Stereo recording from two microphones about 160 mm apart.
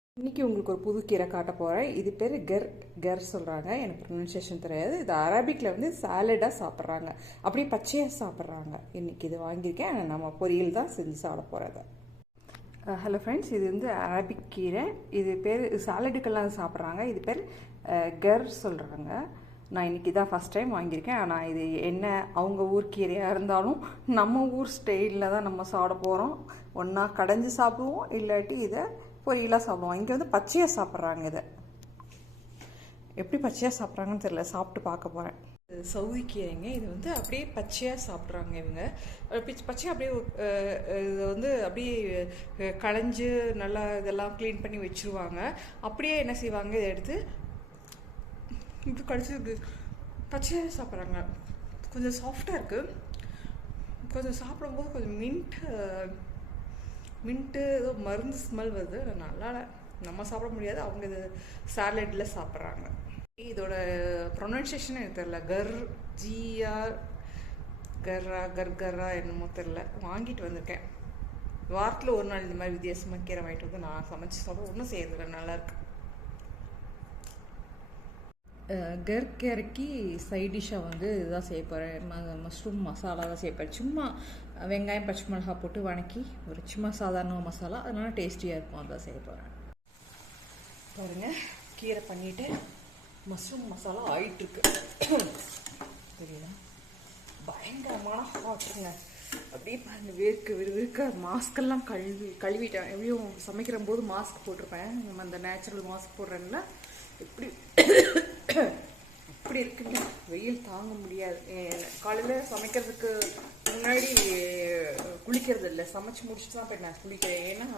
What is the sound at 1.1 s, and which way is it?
A woman's voice, 20° right (ahead or behind).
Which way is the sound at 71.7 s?
Centre (ahead or behind).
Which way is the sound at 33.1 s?
15° right (ahead or behind).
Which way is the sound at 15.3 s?
35° right (ahead or behind).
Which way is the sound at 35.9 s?
Centre (ahead or behind).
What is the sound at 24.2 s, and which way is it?
A woman's voice, 25° right (ahead or behind).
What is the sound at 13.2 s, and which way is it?
A woman's voice, 35° right (ahead or behind).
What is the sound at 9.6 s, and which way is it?
A woman's voice, 20° right (ahead or behind).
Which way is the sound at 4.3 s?
40° right (ahead or behind).